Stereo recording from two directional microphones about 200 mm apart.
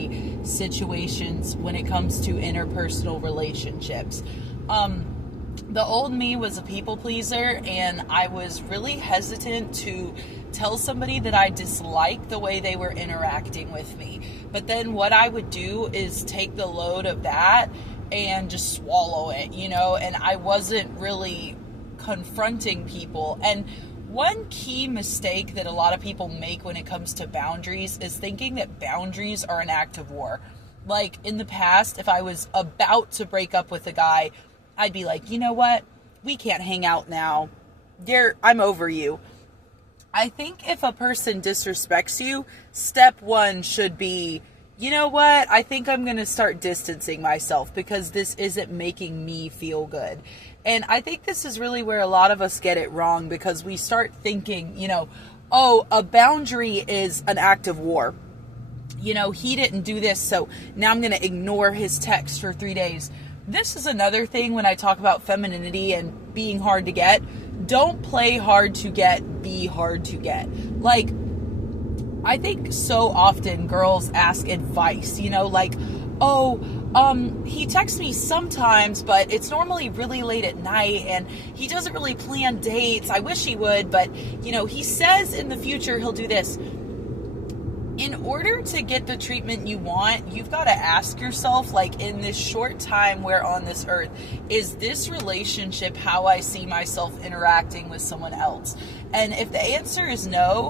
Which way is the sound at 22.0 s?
25° left (ahead or behind).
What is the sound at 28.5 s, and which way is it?
Speech, 30° left (ahead or behind).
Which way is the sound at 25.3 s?
35° left (ahead or behind).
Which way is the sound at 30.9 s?
25° left (ahead or behind).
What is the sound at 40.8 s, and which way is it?
Speech, 20° left (ahead or behind).